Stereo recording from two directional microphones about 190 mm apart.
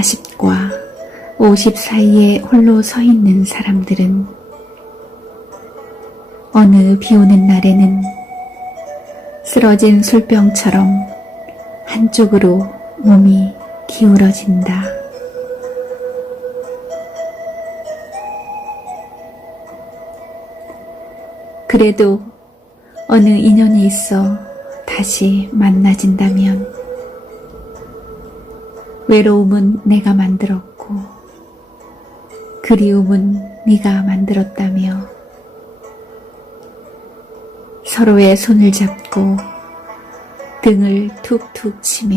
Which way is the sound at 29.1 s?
15° left (ahead or behind).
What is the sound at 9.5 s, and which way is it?
A woman's voice, 15° left (ahead or behind).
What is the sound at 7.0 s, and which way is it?
Speech, 15° left (ahead or behind).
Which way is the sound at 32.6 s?
15° left (ahead or behind).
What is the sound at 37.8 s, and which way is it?
A woman's voice, 15° left (ahead or behind).